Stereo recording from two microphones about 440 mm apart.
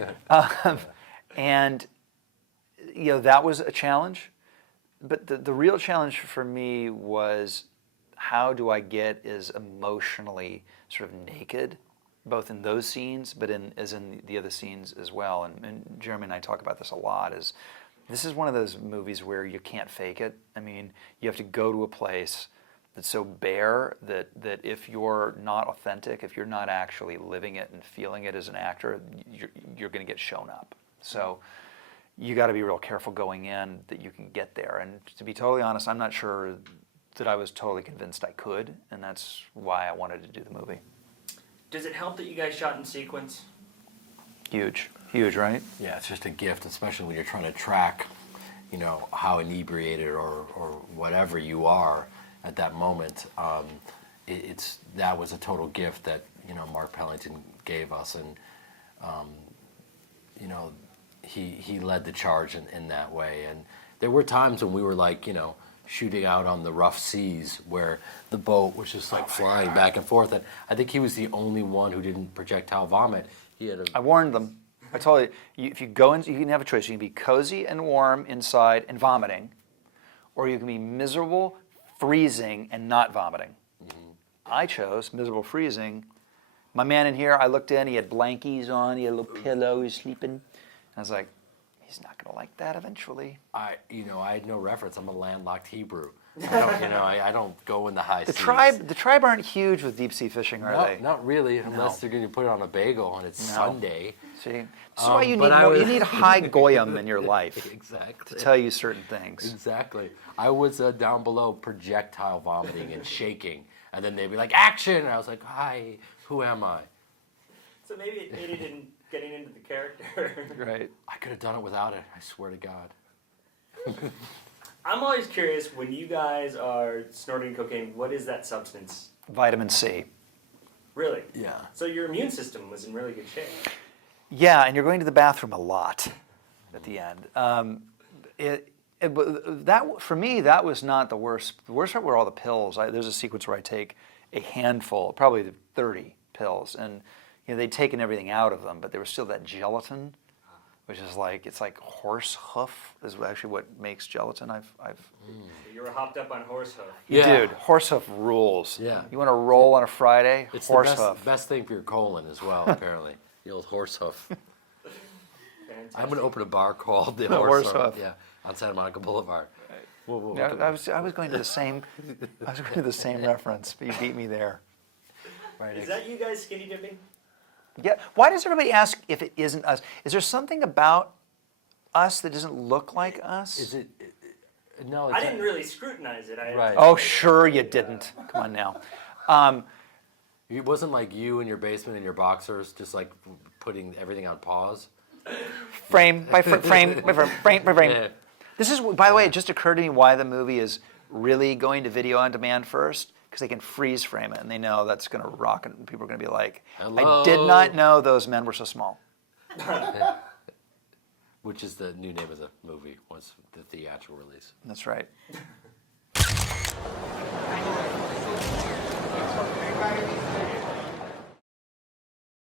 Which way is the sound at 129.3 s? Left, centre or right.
Right.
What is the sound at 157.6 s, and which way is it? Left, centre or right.
Speech, right.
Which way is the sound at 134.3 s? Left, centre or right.
Right.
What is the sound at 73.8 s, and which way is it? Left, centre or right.
Speech, right.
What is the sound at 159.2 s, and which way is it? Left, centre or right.
Speech, right.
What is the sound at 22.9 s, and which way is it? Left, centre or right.
Speech, right.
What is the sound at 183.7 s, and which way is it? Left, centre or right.
Speech, left.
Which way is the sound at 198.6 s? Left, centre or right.
Right.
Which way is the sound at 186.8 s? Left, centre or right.
Right.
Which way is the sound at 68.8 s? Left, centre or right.
Left.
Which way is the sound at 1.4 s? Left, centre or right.
Right.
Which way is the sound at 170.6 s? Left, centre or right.
Right.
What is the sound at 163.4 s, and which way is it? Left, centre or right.
Speech, left.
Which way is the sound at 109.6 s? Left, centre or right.
Left.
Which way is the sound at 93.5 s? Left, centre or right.
Left.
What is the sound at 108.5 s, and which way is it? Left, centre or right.
Speech, right.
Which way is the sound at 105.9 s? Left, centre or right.
Right.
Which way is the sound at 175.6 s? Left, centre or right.
Left.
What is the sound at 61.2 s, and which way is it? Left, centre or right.
Speech, left.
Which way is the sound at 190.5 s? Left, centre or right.
Left.